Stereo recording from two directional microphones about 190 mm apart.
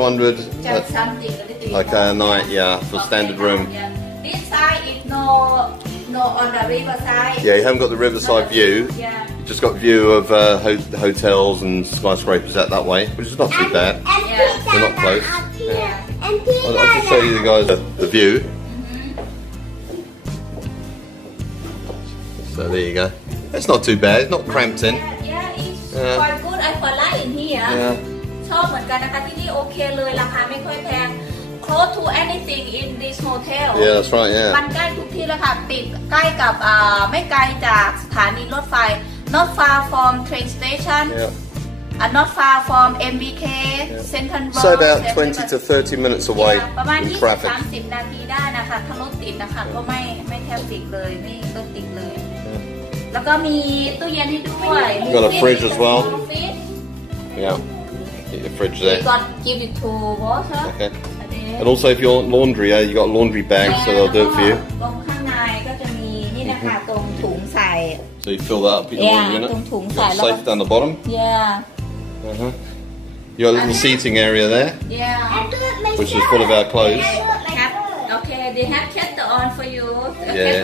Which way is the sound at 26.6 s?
25° left (ahead or behind).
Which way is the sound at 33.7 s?
25° left (ahead or behind).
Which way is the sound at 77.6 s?
65° left (ahead or behind).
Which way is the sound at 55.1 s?
20° left (ahead or behind).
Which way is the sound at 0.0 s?
20° left (ahead or behind).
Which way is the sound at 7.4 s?
15° left (ahead or behind).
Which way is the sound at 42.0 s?
5° right (ahead or behind).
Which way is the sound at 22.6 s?
Centre (ahead or behind).